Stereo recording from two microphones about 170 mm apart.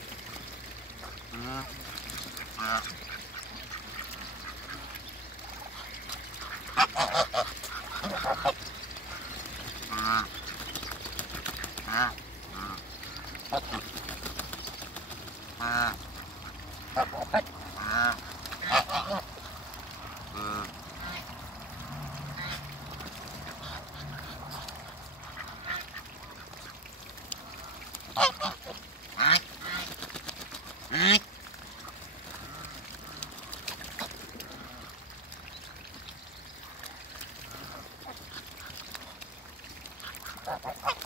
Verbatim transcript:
Bye.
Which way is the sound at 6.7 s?
Centre (ahead or behind).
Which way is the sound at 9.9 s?
15° left (ahead or behind).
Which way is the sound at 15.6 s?
20° left (ahead or behind).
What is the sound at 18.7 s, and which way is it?
Goose, centre (ahead or behind).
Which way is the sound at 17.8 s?
20° left (ahead or behind).